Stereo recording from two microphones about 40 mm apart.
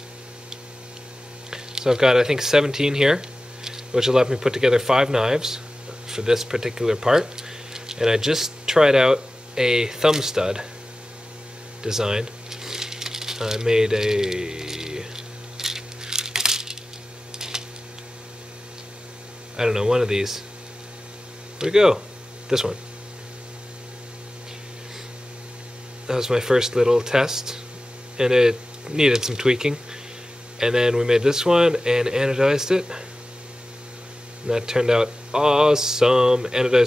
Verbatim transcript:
So I've got, I think, seventeen here, which will let me put together five knives for this particular part. And I just tried out a thumb stud design. I made a, I don't know, one of these. Where'd it go? This one. That was my first little test, and it needed some tweaking. And then we made this one and anodized it. And that turned out awesome. Anodized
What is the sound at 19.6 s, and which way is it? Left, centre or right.
A man's voice, centre.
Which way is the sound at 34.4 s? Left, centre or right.
Centre.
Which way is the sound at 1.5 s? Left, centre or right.
Centre.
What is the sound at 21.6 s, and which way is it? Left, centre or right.
A man's voice, centre.